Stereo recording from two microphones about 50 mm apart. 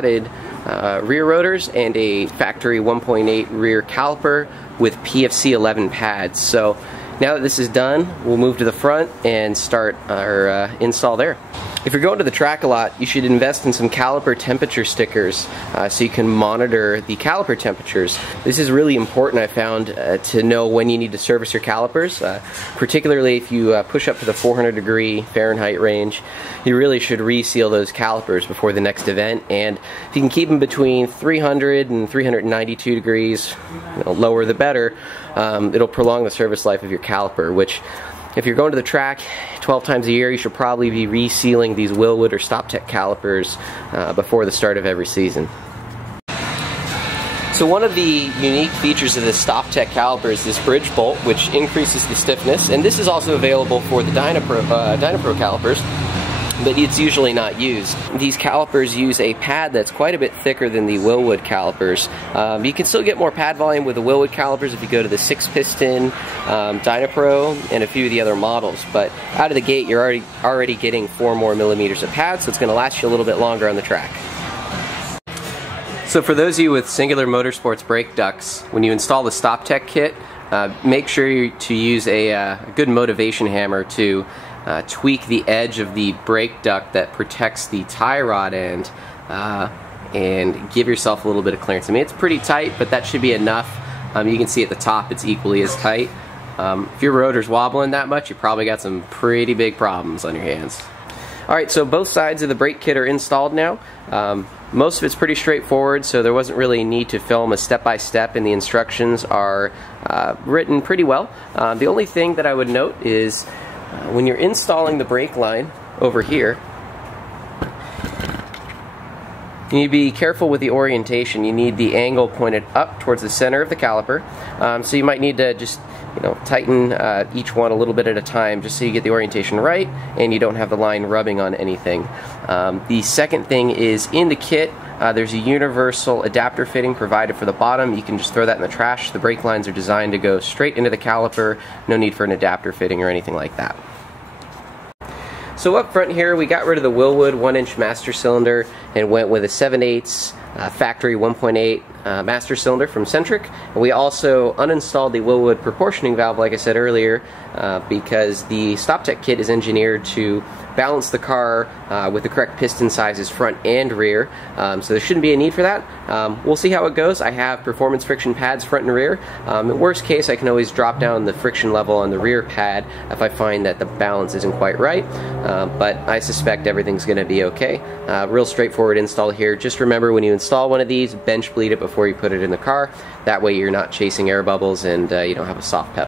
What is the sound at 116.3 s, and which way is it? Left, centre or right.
Speech, centre.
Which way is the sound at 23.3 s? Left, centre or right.
Right.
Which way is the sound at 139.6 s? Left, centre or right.
Centre.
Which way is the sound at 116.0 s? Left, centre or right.
Centre.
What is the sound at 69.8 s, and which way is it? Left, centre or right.
Speech, right.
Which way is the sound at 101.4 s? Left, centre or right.
Left.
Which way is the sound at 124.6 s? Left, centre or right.
Left.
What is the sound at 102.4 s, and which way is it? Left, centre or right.
Speech, centre.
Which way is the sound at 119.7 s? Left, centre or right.
Centre.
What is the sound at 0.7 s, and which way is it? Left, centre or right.
Speech, right.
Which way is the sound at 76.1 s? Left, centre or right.
Centre.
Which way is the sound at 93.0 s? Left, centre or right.
Centre.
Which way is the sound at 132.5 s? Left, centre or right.
Centre.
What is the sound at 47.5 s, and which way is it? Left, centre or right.
Speech, right.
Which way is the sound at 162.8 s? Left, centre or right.
Centre.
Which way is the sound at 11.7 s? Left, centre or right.
Right.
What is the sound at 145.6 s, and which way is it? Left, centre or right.
Speech, centre.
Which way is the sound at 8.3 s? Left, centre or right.
Right.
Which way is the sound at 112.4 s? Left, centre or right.
Left.